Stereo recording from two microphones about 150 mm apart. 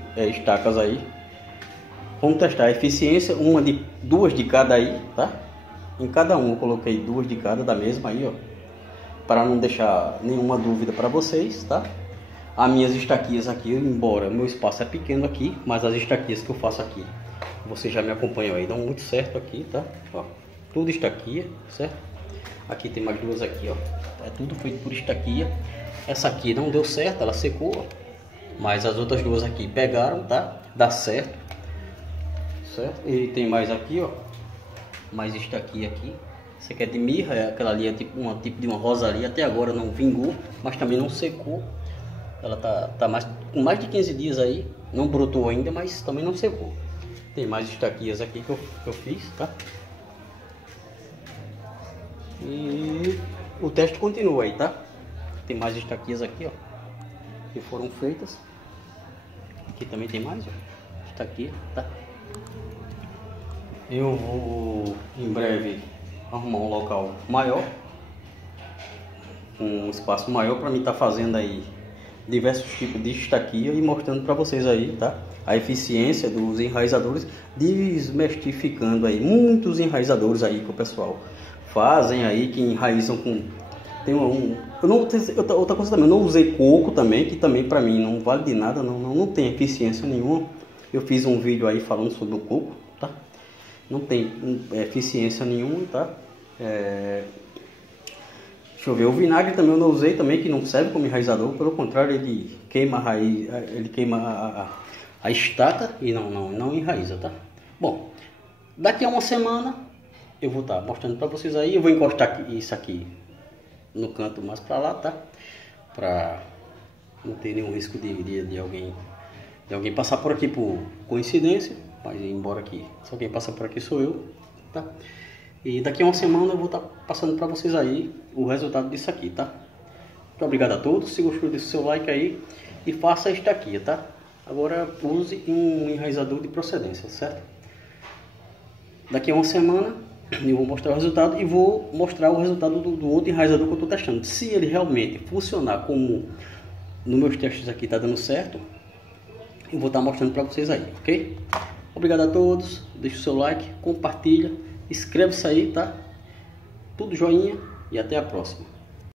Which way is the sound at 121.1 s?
Centre (ahead or behind).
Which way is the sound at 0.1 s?
10° left (ahead or behind).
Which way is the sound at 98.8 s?
15° left (ahead or behind).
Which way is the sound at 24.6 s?
10° left (ahead or behind).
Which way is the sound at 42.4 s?
Centre (ahead or behind).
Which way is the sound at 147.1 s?
15° left (ahead or behind).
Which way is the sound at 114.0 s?
5° left (ahead or behind).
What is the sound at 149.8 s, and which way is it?
Speech, 15° left (ahead or behind).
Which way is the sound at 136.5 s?
25° left (ahead or behind).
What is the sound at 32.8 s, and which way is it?
A man's voice, 5° left (ahead or behind).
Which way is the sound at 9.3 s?
10° left (ahead or behind).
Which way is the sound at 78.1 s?
15° left (ahead or behind).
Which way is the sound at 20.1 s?
15° left (ahead or behind).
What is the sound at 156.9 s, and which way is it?
Speech, 10° left (ahead or behind).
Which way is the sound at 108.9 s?
5° left (ahead or behind).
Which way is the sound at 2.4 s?
10° left (ahead or behind).